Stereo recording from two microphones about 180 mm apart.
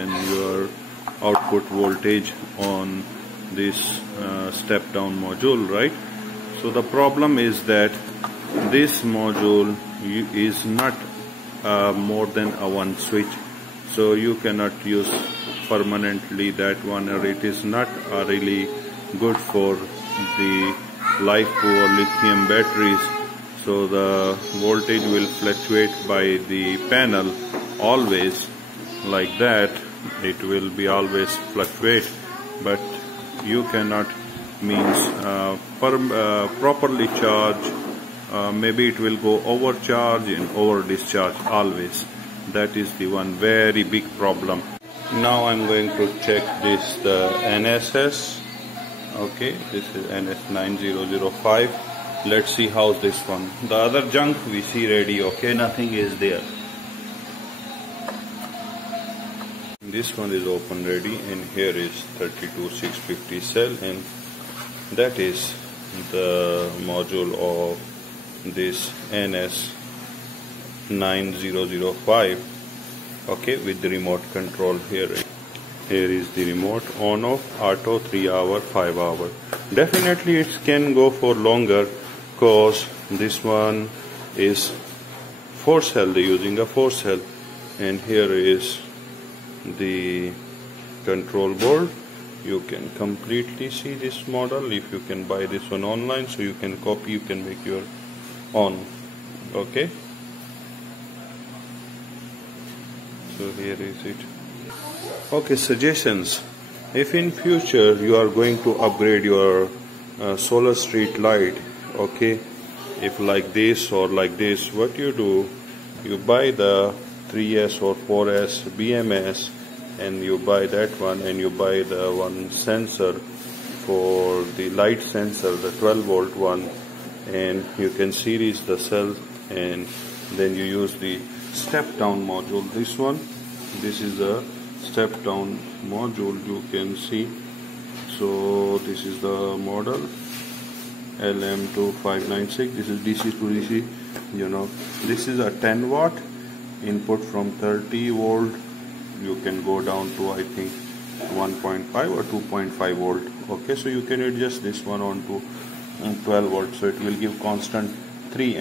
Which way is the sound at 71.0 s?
5° right (ahead or behind).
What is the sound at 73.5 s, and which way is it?
Speech, 5° right (ahead or behind).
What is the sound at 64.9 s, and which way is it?
Speech, 5° right (ahead or behind).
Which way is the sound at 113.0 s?
5° right (ahead or behind).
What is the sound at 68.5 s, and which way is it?
Speech, 5° right (ahead or behind).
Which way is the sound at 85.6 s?
5° right (ahead or behind).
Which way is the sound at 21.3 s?
10° right (ahead or behind).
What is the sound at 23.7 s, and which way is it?
Speech, 5° right (ahead or behind).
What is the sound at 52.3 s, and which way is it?
A man's voice, 30° right (ahead or behind).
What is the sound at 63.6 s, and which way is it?
Speech, 10° right (ahead or behind).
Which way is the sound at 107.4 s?
30° right (ahead or behind).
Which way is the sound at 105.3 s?
15° right (ahead or behind).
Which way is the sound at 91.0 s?
Centre (ahead or behind).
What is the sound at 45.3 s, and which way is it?
A man's voice, 20° right (ahead or behind).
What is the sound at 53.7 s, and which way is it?
Speech, 5° left (ahead or behind).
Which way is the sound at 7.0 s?
5° right (ahead or behind).